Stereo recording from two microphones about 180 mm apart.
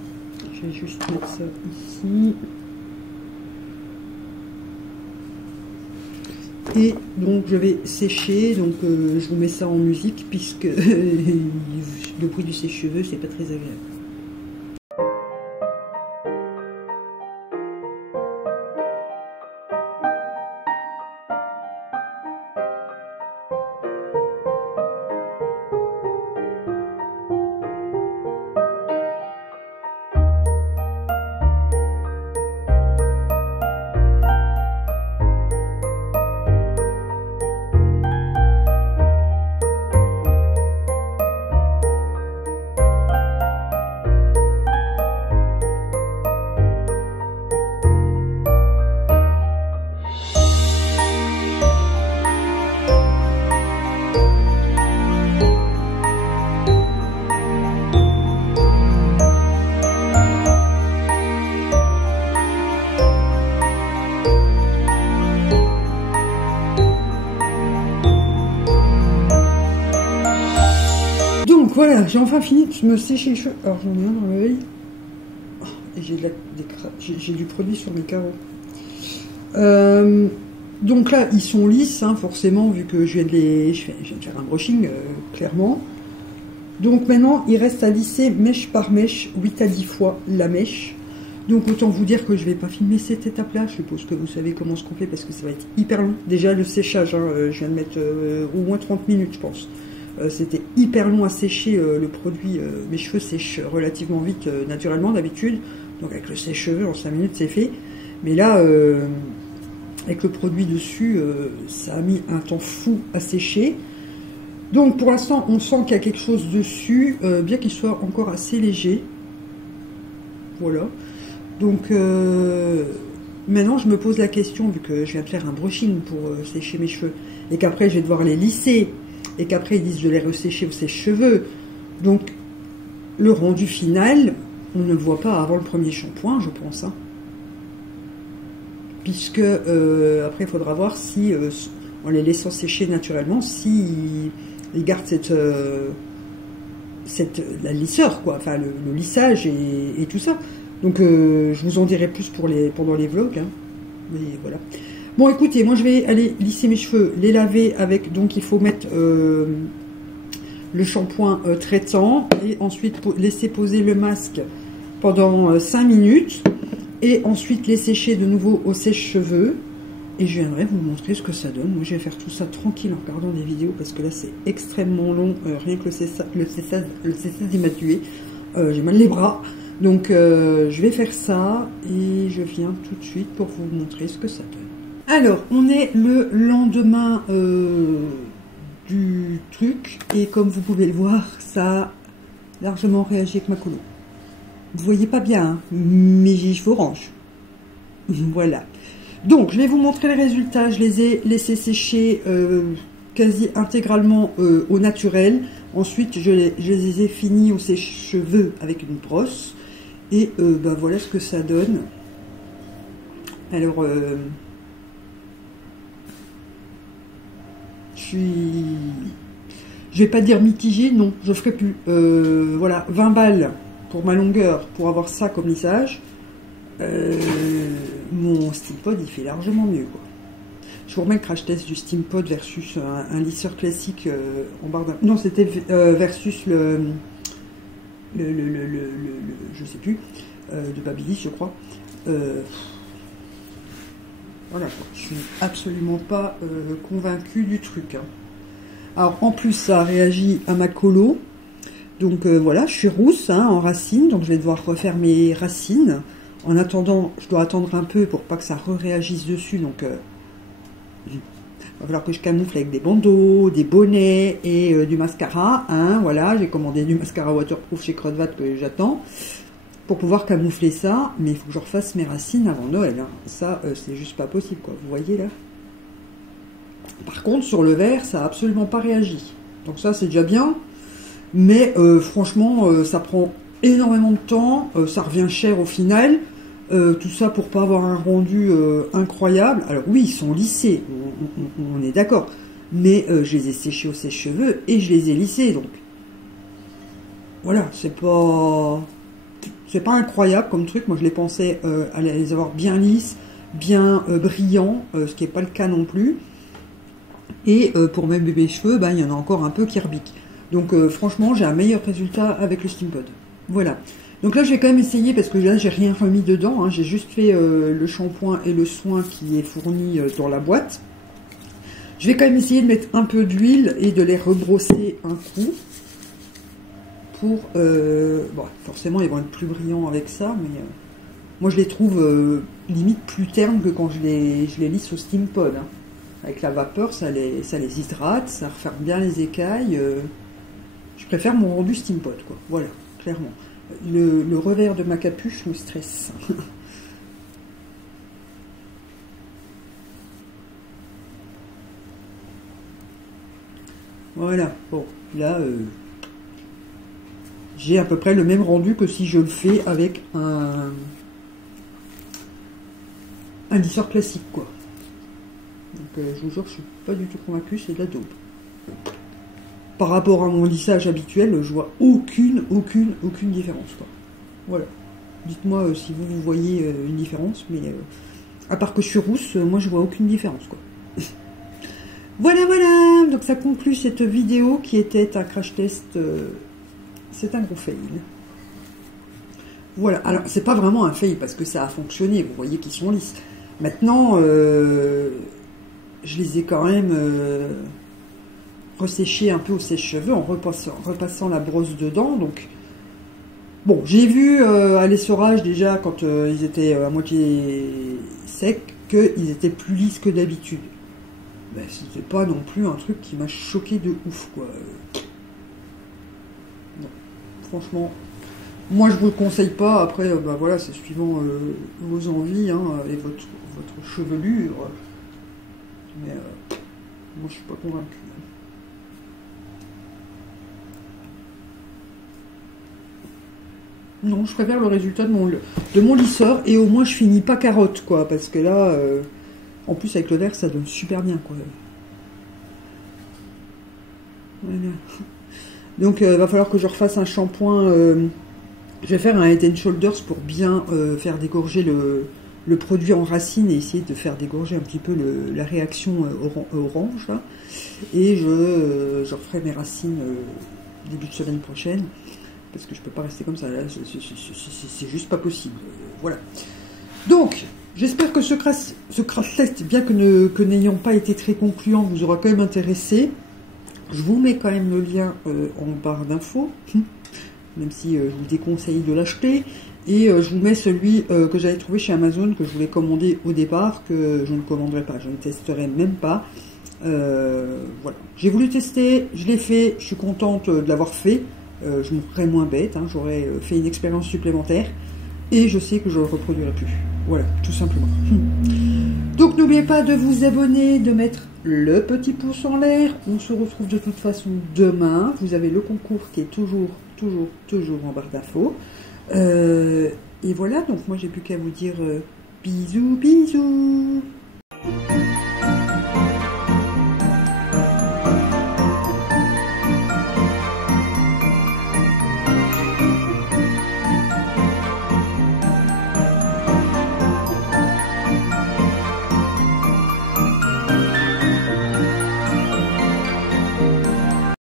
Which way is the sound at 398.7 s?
45° left (ahead or behind).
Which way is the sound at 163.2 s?
50° left (ahead or behind).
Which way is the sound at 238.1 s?
45° left (ahead or behind).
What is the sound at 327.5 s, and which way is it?
Speech, 50° left (ahead or behind).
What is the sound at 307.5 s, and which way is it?
Speech, 35° left (ahead or behind).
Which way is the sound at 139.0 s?
45° left (ahead or behind).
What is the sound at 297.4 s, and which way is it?
A man's voice, 45° left (ahead or behind).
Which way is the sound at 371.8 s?
45° left (ahead or behind).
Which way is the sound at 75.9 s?
50° left (ahead or behind).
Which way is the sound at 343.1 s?
45° left (ahead or behind).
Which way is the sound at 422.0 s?
50° left (ahead or behind).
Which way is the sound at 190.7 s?
40° left (ahead or behind).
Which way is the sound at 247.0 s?
45° left (ahead or behind).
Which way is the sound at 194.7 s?
40° left (ahead or behind).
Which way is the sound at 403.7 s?
45° left (ahead or behind).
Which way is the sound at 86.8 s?
55° left (ahead or behind).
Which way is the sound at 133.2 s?
45° left (ahead or behind).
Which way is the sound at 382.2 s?
40° left (ahead or behind).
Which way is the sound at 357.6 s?
45° left (ahead or behind).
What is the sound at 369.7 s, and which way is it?
Speech, 45° left (ahead or behind).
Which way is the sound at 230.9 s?
45° left (ahead or behind).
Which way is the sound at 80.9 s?
50° left (ahead or behind).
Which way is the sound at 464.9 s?
45° left (ahead or behind).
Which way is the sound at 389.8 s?
45° left (ahead or behind).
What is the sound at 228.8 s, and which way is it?
Speech, 45° left (ahead or behind).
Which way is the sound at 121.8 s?
45° left (ahead or behind).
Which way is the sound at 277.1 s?
45° left (ahead or behind).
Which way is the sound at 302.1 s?
45° left (ahead or behind).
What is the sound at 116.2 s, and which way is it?
Speech, 50° left (ahead or behind).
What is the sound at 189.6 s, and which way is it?
Speech, 45° left (ahead or behind).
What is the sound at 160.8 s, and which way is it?
Speech, 45° left (ahead or behind).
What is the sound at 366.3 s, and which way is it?
Speech, 45° left (ahead or behind).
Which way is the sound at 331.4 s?
45° left (ahead or behind).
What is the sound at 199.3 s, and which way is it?
Speech, 45° left (ahead or behind).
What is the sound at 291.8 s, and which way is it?
A man's voice, 45° left (ahead or behind).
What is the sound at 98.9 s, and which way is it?
Speech, 60° left (ahead or behind).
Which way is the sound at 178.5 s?
50° left (ahead or behind).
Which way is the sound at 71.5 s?
50° left (ahead or behind).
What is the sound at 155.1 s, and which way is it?
Speech, 45° left (ahead or behind).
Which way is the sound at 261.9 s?
45° left (ahead or behind).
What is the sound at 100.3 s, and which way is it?
Speech, 50° left (ahead or behind).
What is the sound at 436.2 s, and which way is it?
Speech, 45° left (ahead or behind).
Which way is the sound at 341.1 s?
45° left (ahead or behind).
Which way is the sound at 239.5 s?
45° left (ahead or behind).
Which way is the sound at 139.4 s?
45° left (ahead or behind).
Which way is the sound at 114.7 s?
50° left (ahead or behind).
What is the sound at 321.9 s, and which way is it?
Speech, 45° left (ahead or behind).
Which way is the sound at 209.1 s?
45° left (ahead or behind).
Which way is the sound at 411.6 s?
45° left (ahead or behind).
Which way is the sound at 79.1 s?
55° left (ahead or behind).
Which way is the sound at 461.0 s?
40° left (ahead or behind).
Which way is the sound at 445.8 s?
45° left (ahead or behind).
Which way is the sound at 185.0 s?
45° left (ahead or behind).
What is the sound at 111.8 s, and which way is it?
Speech, 50° left (ahead or behind).